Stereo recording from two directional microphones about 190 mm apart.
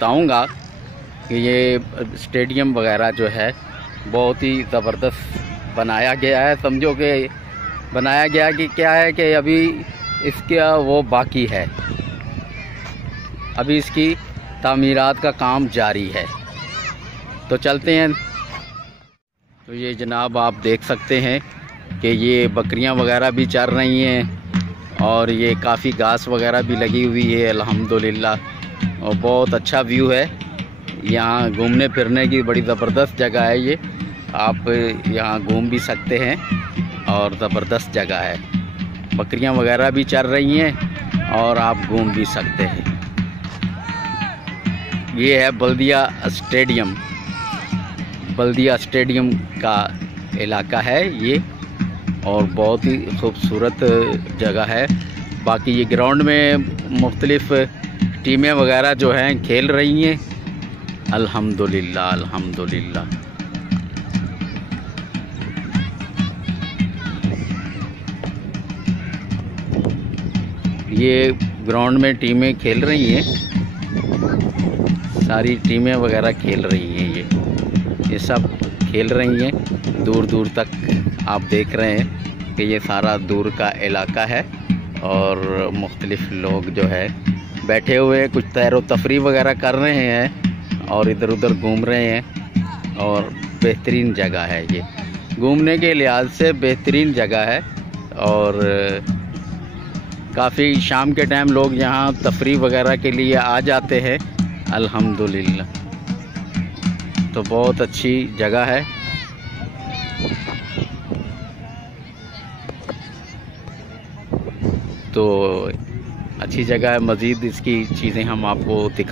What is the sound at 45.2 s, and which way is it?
Speech, 5° right (ahead or behind).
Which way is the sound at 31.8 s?
5° right (ahead or behind).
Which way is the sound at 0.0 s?
10° right (ahead or behind).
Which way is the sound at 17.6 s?
5° right (ahead or behind).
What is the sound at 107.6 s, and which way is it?
Speech, 5° right (ahead or behind).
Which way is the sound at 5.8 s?
5° right (ahead or behind).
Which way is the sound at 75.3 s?
5° right (ahead or behind).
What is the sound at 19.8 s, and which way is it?
Speech, 5° right (ahead or behind).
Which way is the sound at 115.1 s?
5° right (ahead or behind).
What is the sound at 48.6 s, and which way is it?
Speech, 5° right (ahead or behind).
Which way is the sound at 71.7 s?
5° right (ahead or behind).